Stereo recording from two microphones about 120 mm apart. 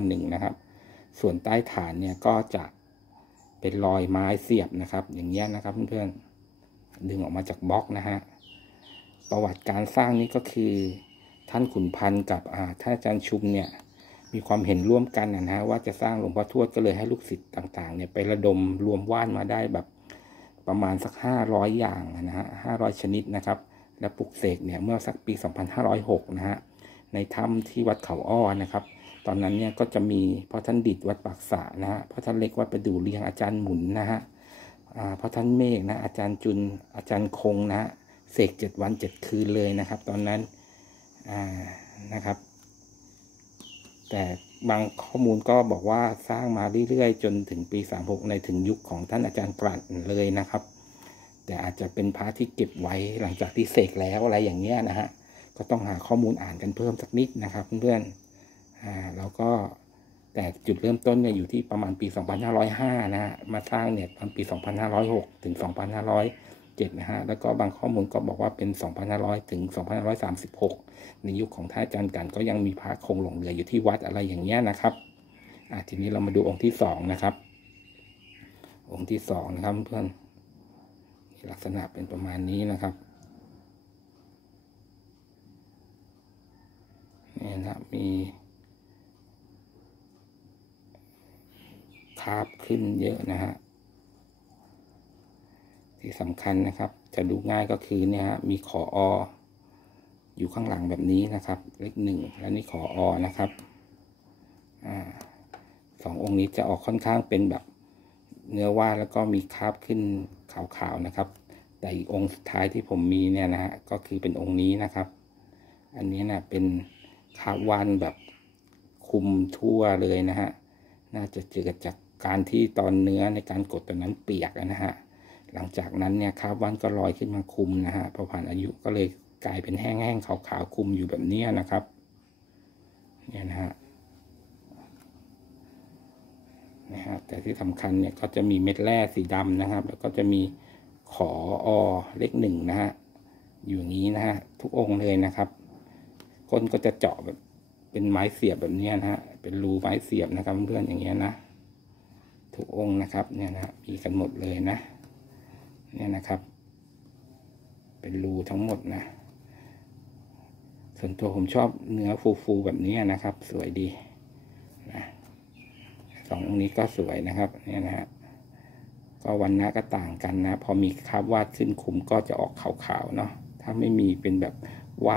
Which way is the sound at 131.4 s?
30° left (ahead or behind).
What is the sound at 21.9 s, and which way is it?
Speech, 30° left (ahead or behind).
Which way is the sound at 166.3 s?
30° left (ahead or behind).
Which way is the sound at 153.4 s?
30° left (ahead or behind).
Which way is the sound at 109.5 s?
30° left (ahead or behind).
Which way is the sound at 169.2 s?
30° left (ahead or behind).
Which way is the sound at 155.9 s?
30° left (ahead or behind).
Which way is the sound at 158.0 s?
40° left (ahead or behind).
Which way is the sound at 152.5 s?
25° left (ahead or behind).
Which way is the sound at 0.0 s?
30° left (ahead or behind).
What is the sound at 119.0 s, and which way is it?
Speech, 20° left (ahead or behind).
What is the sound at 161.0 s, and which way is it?
Speech, 25° left (ahead or behind).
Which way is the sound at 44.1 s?
35° left (ahead or behind).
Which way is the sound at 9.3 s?
35° left (ahead or behind).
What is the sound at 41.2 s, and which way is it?
Dog, 30° left (ahead or behind).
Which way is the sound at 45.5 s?
30° left (ahead or behind).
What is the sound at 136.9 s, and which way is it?
Speech, 30° left (ahead or behind).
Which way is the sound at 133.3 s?
35° left (ahead or behind).